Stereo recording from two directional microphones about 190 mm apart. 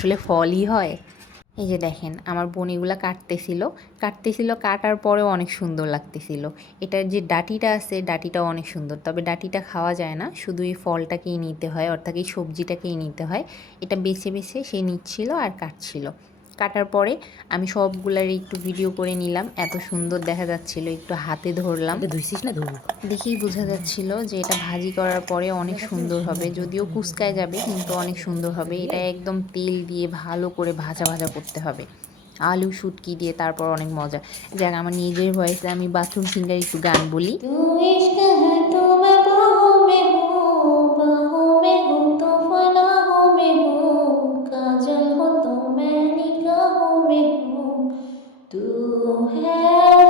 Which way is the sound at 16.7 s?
20° left (ahead or behind).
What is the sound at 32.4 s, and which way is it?
Speech, 25° left (ahead or behind).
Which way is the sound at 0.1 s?
20° left (ahead or behind).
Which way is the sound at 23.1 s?
30° left (ahead or behind).